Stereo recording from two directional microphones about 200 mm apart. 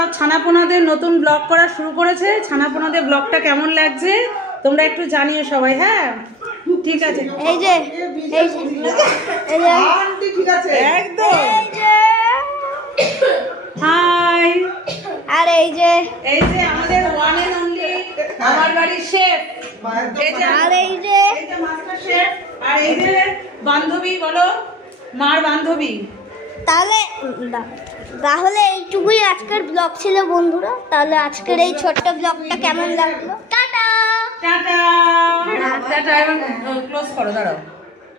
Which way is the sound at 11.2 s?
10° left (ahead or behind).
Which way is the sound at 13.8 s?
Centre (ahead or behind).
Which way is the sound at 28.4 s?
15° left (ahead or behind).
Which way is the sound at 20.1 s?
40° right (ahead or behind).